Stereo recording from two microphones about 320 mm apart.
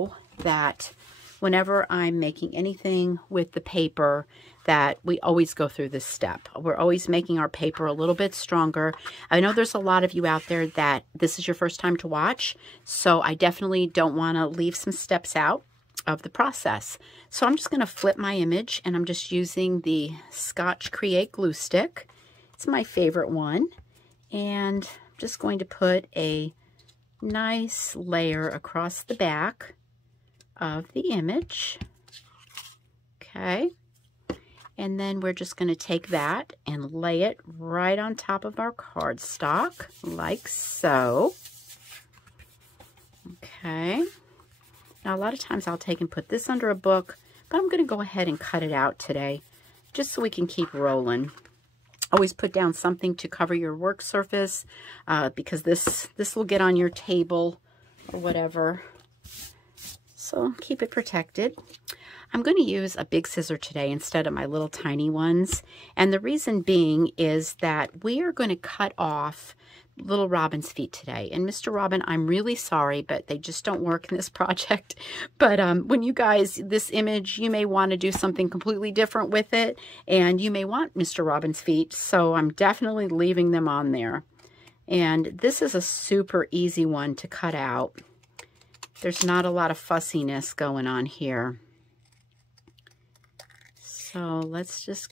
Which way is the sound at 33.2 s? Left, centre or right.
Centre.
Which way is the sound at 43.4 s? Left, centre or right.
Centre.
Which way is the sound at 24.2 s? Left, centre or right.
Centre.